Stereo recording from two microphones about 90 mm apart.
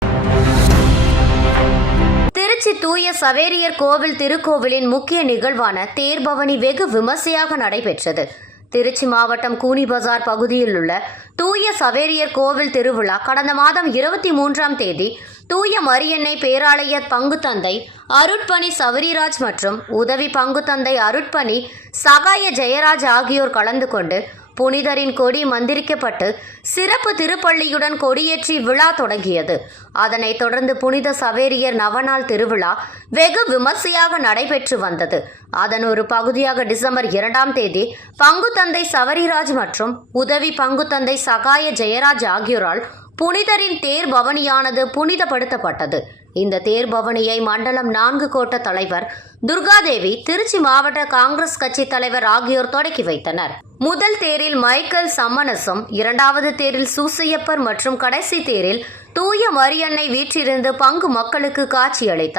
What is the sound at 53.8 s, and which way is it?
A woman's voice, 25° left (ahead or behind).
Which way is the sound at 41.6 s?
35° left (ahead or behind).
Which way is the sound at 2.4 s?
25° left (ahead or behind).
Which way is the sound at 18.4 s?
55° left (ahead or behind).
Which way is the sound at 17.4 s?
65° left (ahead or behind).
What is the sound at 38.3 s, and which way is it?
A woman's voice, 15° left (ahead or behind).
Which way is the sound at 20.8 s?
35° left (ahead or behind).